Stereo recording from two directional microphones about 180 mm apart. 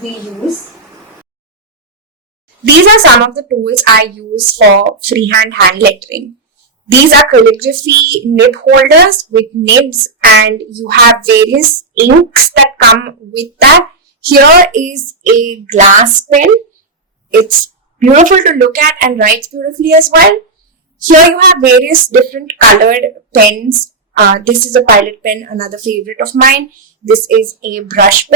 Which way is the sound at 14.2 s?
45° right (ahead or behind).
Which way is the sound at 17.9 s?
45° right (ahead or behind).